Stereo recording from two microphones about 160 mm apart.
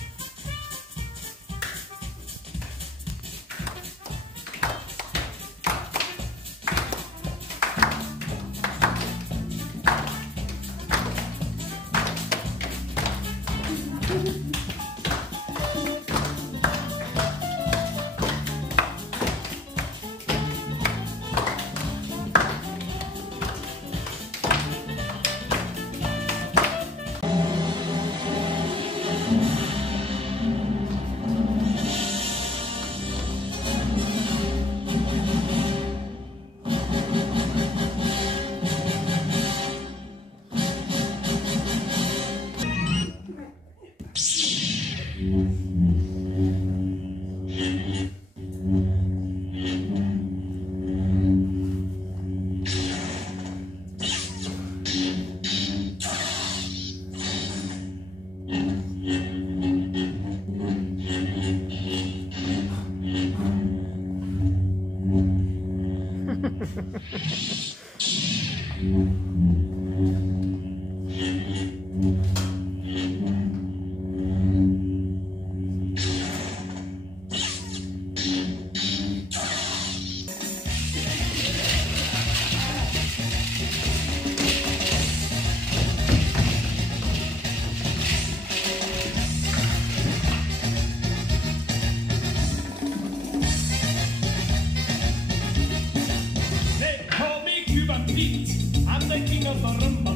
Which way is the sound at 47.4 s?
45° right (ahead or behind).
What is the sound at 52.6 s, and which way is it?
Music, 40° right (ahead or behind).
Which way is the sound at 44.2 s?
45° right (ahead or behind).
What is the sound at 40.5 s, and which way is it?
Music, 30° right (ahead or behind).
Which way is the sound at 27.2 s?
30° right (ahead or behind).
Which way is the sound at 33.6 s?
30° right (ahead or behind).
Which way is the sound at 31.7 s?
40° right (ahead or behind).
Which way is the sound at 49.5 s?
40° right (ahead or behind).